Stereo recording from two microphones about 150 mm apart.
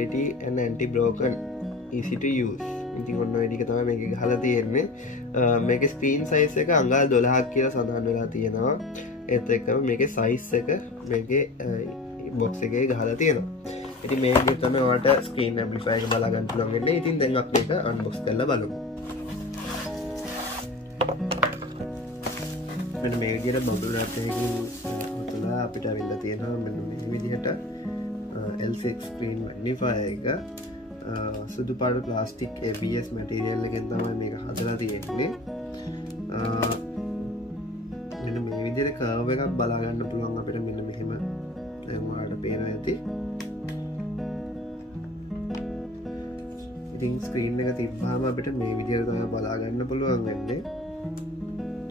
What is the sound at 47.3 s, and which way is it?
Speech, 25° left (ahead or behind).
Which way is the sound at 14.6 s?
35° left (ahead or behind).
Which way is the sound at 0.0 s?
55° left (ahead or behind).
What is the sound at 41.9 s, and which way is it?
Speech, 35° left (ahead or behind).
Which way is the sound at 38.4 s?
30° left (ahead or behind).